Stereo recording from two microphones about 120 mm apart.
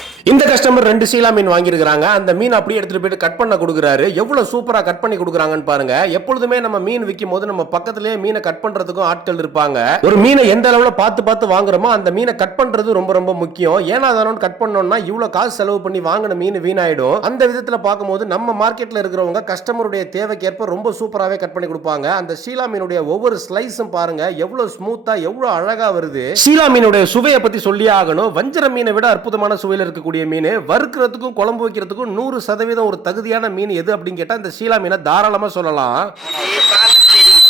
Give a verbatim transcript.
இந்த கஸ்டமர் ரெண்டு சீலா மீன் வாங்கியிருக்கிறாங்க. அந்த மீன் அப்படியே எடுத்துட்டு போயிட்டு கட் பண்ண கொடுக்குறாரு. எவ்வளவு சூப்பரா கட் பண்ணி கொடுக்குறாங்கன்னு பாருங்க. எப்பொழுதுமே நம்ம மீன் விற்கும் போது நம்ம பக்கத்திலேயே மீனை கட் பண்றதுக்கும் ஆட்கள் இருப்பாங்க. ஒரு மீனை எந்த அளவுல பார்த்து பார்த்து வாங்குறோமோ அந்த மீனை கட் பண்றது ரொம்ப ரொம்ப முக்கியம். ஏன்னா அதனால கட் பண்ணோம்னா இவ்வளவு காசு செலவு பண்ணி வாங்கின மீன் வீணாயிடும். அந்த விதத்துல பார்க்கும்போது நம்ம மார்க்கெட்ல இருக்கிறவங்க கஸ்டமருடைய தேவைக்கேற்ப ரொம்ப சூப்பராகவே கட் பண்ணி கொடுப்பாங்க. அந்த சீலா மீனுடைய ஒவ்வொரு ஸ்லைஸும் பாருங்க எவ்வளவு ஸ்மூத்தா எவ்வளவு அழகா வருது. சீலா மீனுடைய சுவையை பத்தி சொல்லி ஆகணும். வஞ்சர மீனை விட அற்புதமான சுவையில் இருக்கக்கூடிய மீன். வறுக்கிறதுக்கும் குழம்பு வைக்கிறதுக்கும் நூறு சதவீதம் ஒரு தகுதியான மீன் எது அப்படின்னு கேட்டா இந்த சீலா மீனை தாராளமா சொல்லலாம்.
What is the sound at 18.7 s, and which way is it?
Speech, 30° right (ahead or behind).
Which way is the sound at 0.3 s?
55° right (ahead or behind).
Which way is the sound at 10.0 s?
50° right (ahead or behind).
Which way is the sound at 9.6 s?
35° right (ahead or behind).